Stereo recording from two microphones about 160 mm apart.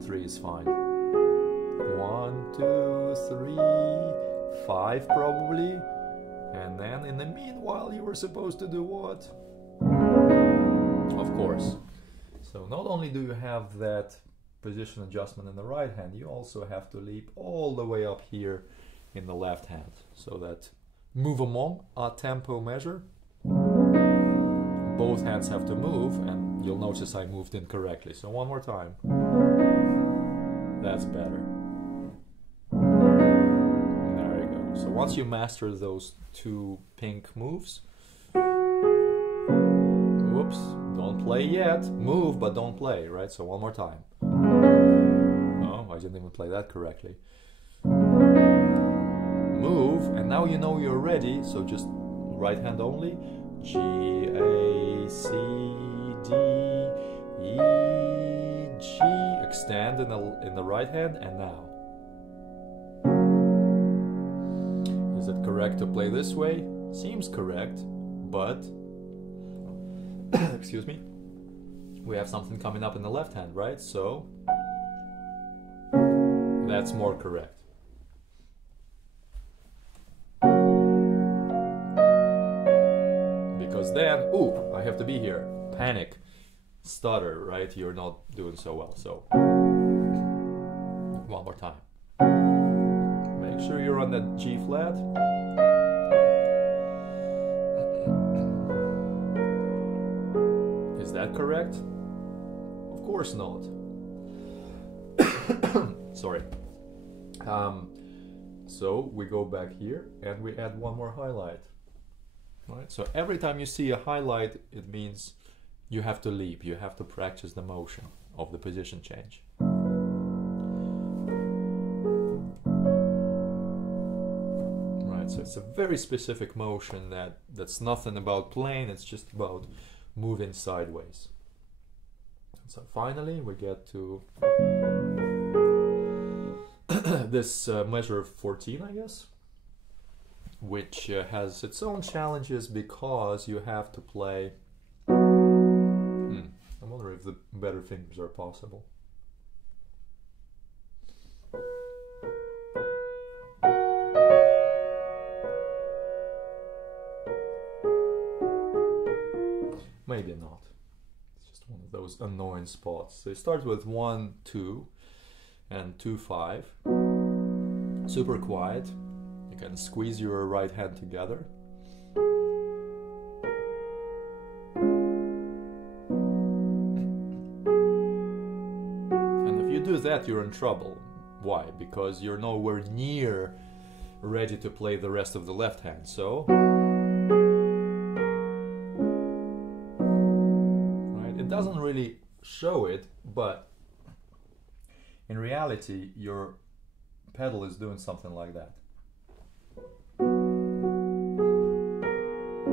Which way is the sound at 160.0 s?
25° right (ahead or behind).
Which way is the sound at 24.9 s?
30° right (ahead or behind).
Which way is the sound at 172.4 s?
15° right (ahead or behind).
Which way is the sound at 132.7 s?
30° right (ahead or behind).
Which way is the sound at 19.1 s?
45° right (ahead or behind).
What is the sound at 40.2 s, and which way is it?
Speech, 40° right (ahead or behind).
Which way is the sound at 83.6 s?
35° right (ahead or behind).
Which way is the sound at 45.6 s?
35° right (ahead or behind).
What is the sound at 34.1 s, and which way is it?
Speech, 40° right (ahead or behind).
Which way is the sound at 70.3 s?
50° right (ahead or behind).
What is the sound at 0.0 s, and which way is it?
Music, 25° right (ahead or behind).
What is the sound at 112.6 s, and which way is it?
Speech, 40° right (ahead or behind).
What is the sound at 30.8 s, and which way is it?
Speech, 35° right (ahead or behind).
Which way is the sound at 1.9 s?
25° right (ahead or behind).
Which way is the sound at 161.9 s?
25° right (ahead or behind).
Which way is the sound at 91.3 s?
40° right (ahead or behind).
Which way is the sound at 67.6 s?
35° right (ahead or behind).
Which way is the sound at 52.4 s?
45° right (ahead or behind).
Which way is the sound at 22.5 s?
30° right (ahead or behind).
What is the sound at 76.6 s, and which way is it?
Speech, 40° right (ahead or behind).